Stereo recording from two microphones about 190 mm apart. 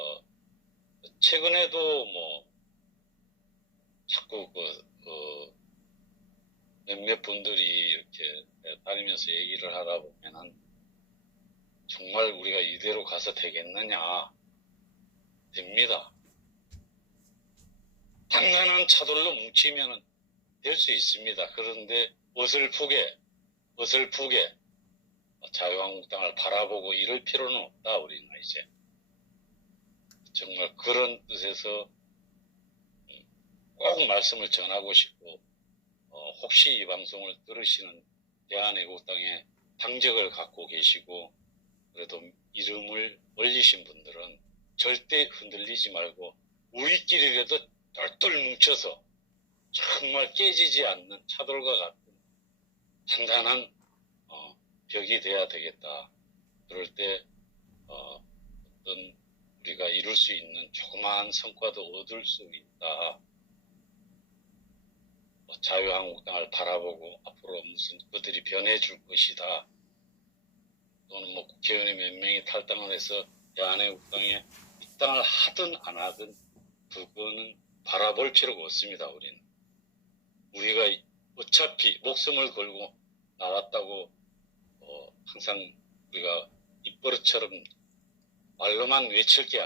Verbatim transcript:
어, 최근에도 뭐 자꾸 그 어, 몇몇 분들이 이렇게 다니면서 얘기를 하다 보면은 정말 우리가 이대로 가서 되겠느냐? 됩니다. 단단한 차돌로 뭉치면은 될 수 있습니다. 그런데 어설프게 어설프게 자유한국당을 바라보고 이럴 필요는 없다. 우리는 이제 정말 그런 뜻에서 꼭 말씀을 전하고 싶고, 어, 혹시 이 방송을 들으시는 대한애국당의 당적을 갖고 계시고 그래도 이름을 올리신 분들은 절대 흔들리지 말고 우리끼리라도 똘똘 뭉쳐서 정말 깨지지 않는 차돌과 같은 단단한 어, 벽이 돼야 되겠다. 그럴 때 어, 어떤 우리가 이룰 수 있는 조그마한 성과도 얻을 수 있다. 어, 자유한국당을 바라보고 앞으로 무슨 그들이 변해줄 것이다. 또는 뭐 국회의원이 몇 명이 탈당을 해서 대한애국당에 입당을 하든 안 하든 그거는 바라볼 필요가 없습니다. 우리는 우리가 어차피 목숨을 걸고 나왔다고 어, 항상 우리가 입버릇처럼 말로만 외칠 게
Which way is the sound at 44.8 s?
20° left (ahead or behind).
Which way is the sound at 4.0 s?
20° left (ahead or behind).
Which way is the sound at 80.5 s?
20° left (ahead or behind).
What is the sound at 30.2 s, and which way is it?
Speech, 20° left (ahead or behind).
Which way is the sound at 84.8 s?
20° left (ahead or behind).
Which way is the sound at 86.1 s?
20° left (ahead or behind).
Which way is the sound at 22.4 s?
20° left (ahead or behind).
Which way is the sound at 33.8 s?
20° left (ahead or behind).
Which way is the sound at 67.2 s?
20° left (ahead or behind).